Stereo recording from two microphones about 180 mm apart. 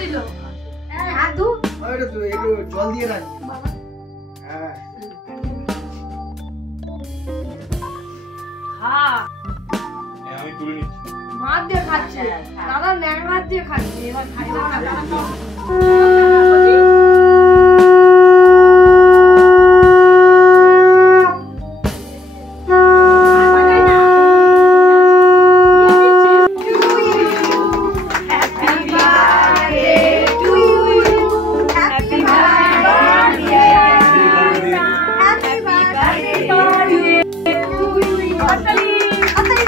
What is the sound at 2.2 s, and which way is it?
Speech, centre (ahead or behind).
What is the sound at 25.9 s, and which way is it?
Shofar, centre (ahead or behind).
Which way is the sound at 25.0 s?
20° right (ahead or behind).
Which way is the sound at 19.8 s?
Centre (ahead or behind).